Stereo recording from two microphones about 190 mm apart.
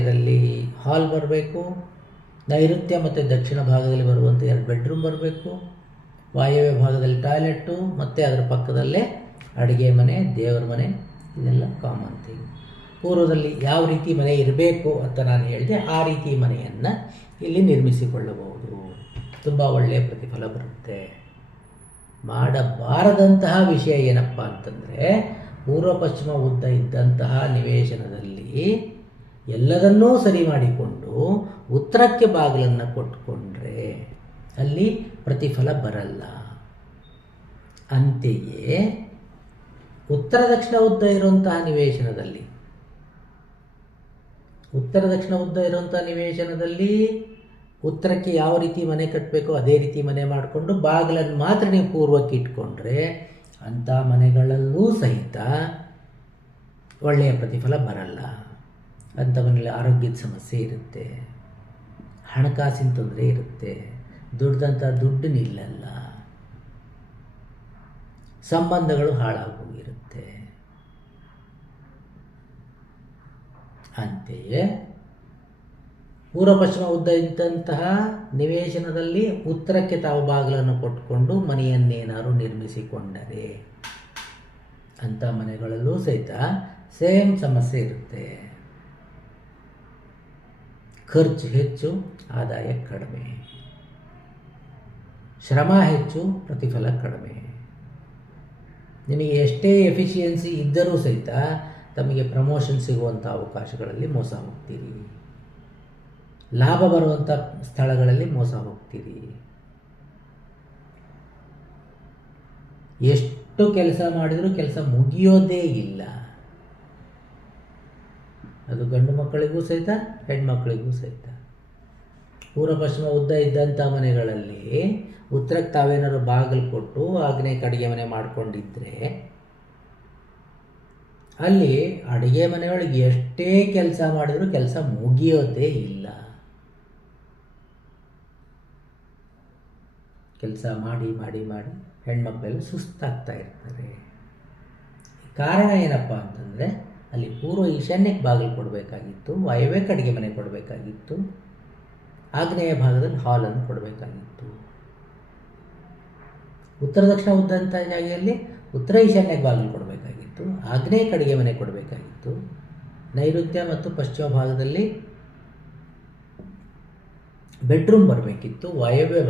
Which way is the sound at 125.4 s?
20° left (ahead or behind).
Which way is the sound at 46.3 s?
20° left (ahead or behind).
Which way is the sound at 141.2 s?
15° left (ahead or behind).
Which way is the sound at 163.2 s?
15° left (ahead or behind).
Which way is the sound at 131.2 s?
15° left (ahead or behind).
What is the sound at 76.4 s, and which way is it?
A man's voice, 15° left (ahead or behind).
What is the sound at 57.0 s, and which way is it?
Speech, 15° left (ahead or behind).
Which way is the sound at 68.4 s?
15° left (ahead or behind).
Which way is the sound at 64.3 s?
10° left (ahead or behind).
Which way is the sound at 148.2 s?
20° left (ahead or behind).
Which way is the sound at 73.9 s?
10° left (ahead or behind).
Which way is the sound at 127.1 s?
20° left (ahead or behind).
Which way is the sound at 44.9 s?
20° left (ahead or behind).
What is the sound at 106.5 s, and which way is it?
A man's voice, 10° left (ahead or behind).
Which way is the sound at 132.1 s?
15° left (ahead or behind).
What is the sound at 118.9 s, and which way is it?
A man's voice, 10° left (ahead or behind).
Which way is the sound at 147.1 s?
15° left (ahead or behind).